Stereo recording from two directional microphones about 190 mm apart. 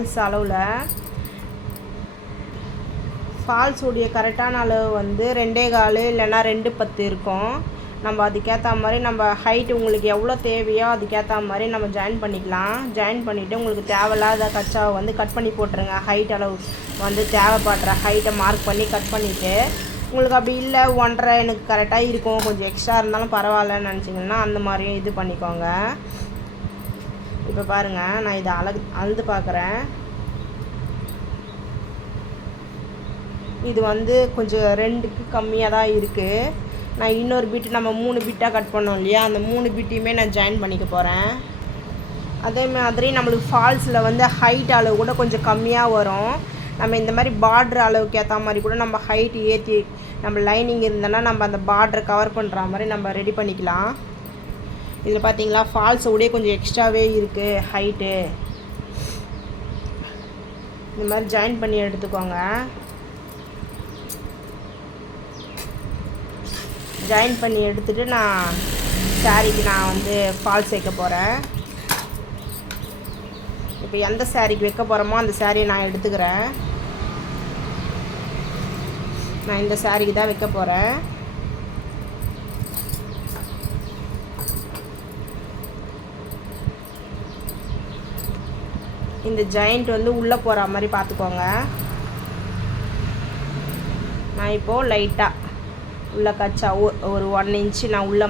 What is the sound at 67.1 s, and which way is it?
A woman's voice, 15° left (ahead or behind).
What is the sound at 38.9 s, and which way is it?
Speech, 30° left (ahead or behind).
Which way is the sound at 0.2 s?
10° left (ahead or behind).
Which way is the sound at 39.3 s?
45° left (ahead or behind).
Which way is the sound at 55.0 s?
30° left (ahead or behind).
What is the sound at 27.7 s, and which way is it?
A woman's voice, 15° left (ahead or behind).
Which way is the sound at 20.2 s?
15° left (ahead or behind).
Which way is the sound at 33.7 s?
15° left (ahead or behind).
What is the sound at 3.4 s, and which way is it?
A woman's voice, 15° left (ahead or behind).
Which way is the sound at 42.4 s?
20° left (ahead or behind).